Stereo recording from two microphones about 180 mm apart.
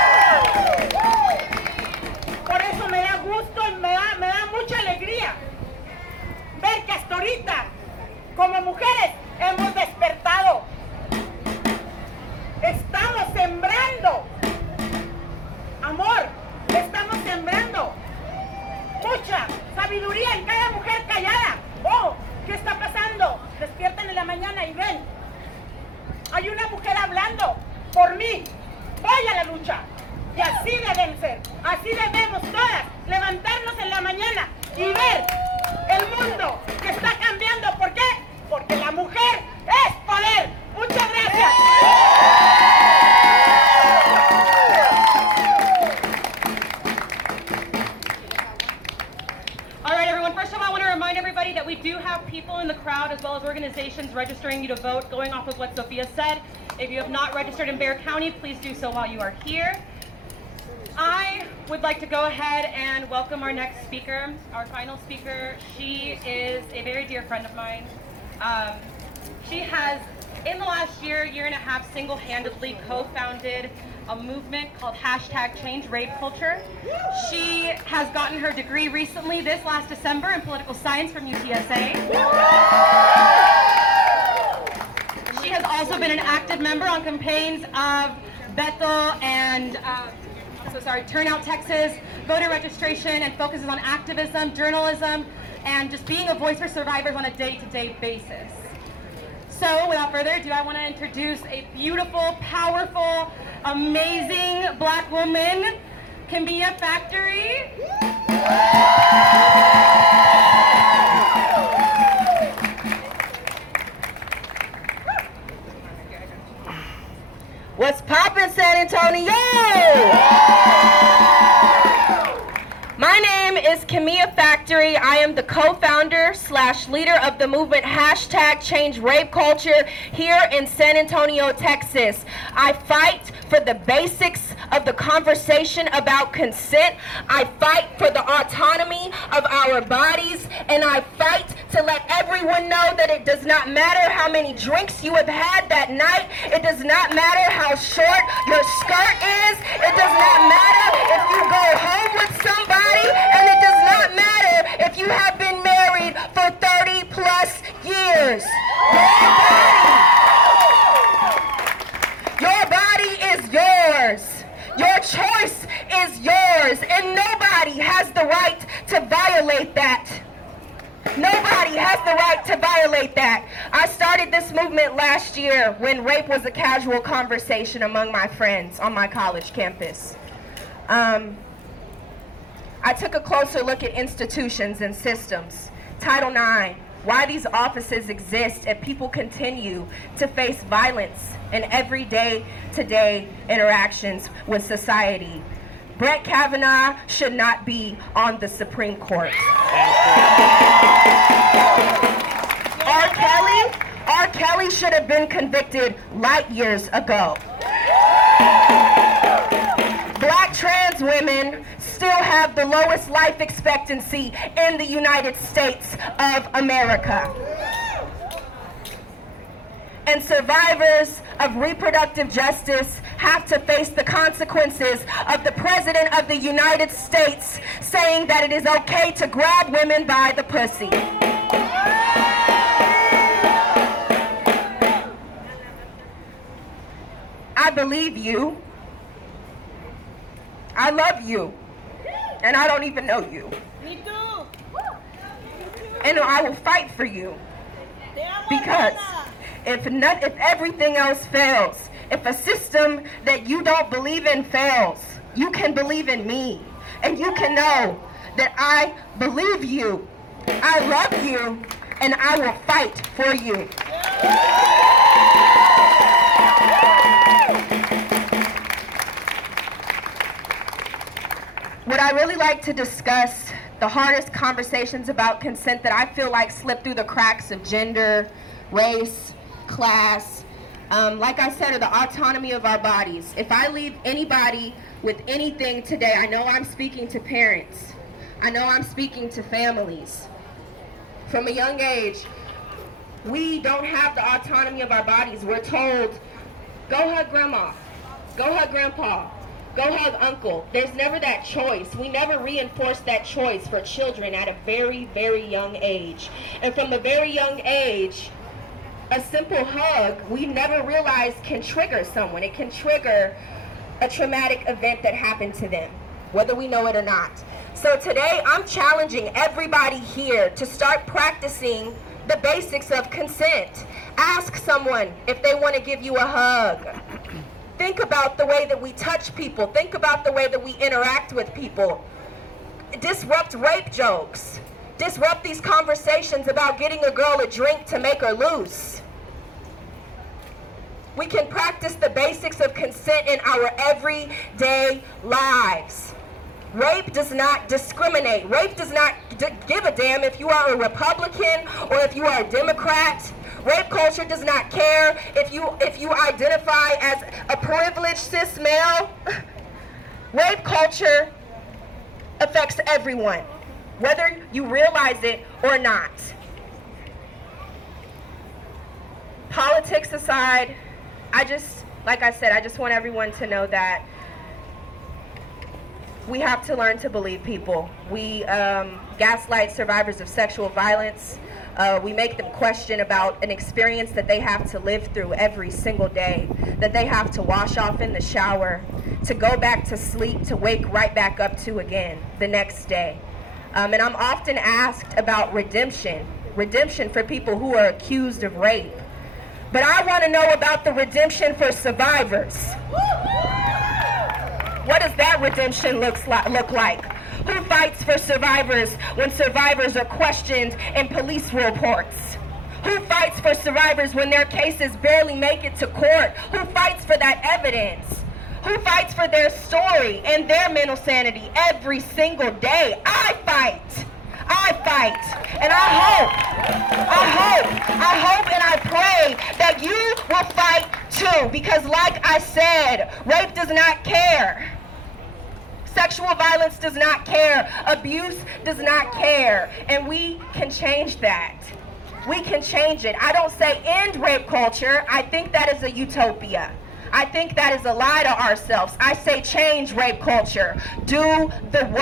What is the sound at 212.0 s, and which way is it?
Speech, 10° left (ahead or behind).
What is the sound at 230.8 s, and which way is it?
Music, 50° right (ahead or behind).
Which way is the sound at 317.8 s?
10° left (ahead or behind).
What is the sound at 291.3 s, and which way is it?
A woman's voice, 55° left (ahead or behind).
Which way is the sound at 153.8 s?
15° left (ahead or behind).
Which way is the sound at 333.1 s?
10° left (ahead or behind).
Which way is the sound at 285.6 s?
55° left (ahead or behind).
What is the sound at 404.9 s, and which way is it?
A man's voice, 10° left (ahead or behind).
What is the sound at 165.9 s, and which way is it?
Music, 10° left (ahead or behind).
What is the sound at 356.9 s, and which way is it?
A woman's voice, 10° left (ahead or behind).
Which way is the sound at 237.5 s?
10° left (ahead or behind).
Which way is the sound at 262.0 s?
10° left (ahead or behind).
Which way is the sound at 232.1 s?
35° right (ahead or behind).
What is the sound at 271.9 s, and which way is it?
A woman's voice, 5° left (ahead or behind).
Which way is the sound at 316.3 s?
30° left (ahead or behind).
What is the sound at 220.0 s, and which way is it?
A woman's voice, 10° left (ahead or behind).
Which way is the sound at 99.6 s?
15° left (ahead or behind).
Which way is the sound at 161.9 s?
15° left (ahead or behind).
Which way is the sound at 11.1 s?
45° right (ahead or behind).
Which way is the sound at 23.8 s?
10° left (ahead or behind).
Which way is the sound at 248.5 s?
10° left (ahead or behind).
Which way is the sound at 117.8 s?
5° left (ahead or behind).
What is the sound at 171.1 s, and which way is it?
A man's voice, 10° left (ahead or behind).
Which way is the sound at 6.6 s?
10° left (ahead or behind).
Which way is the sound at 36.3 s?
5° left (ahead or behind).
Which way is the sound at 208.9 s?
50° right (ahead or behind).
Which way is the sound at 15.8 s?
10° left (ahead or behind).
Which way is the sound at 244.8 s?
25° right (ahead or behind).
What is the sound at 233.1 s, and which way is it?
Music, 55° right (ahead or behind).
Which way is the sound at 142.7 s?
10° left (ahead or behind).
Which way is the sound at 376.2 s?
10° left (ahead or behind).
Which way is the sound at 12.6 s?
10° left (ahead or behind).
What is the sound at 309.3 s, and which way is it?
A woman's voice, 50° left (ahead or behind).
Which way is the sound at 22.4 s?
10° left (ahead or behind).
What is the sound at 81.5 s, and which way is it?
Speech, 50° right (ahead or behind).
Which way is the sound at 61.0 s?
5° left (ahead or behind).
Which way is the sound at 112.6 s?
50° right (ahead or behind).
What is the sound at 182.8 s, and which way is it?
A man's voice, 10° left (ahead or behind).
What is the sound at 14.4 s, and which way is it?
Music, 45° right (ahead or behind).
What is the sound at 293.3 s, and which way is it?
A woman's voice, 55° left (ahead or behind).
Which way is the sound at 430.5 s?
5° left (ahead or behind).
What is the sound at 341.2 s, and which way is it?
Speech, 10° left (ahead or behind).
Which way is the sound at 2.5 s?
10° left (ahead or behind).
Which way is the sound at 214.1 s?
10° left (ahead or behind).